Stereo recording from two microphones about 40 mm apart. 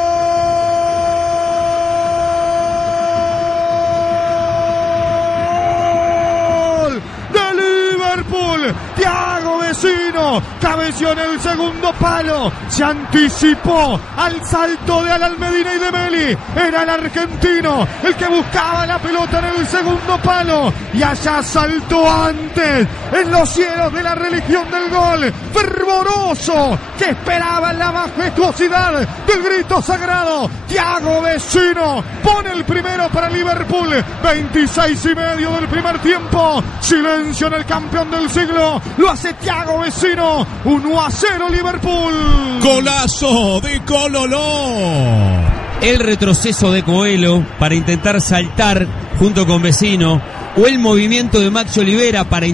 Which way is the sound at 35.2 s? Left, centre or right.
Centre.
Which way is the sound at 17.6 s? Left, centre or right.
Centre.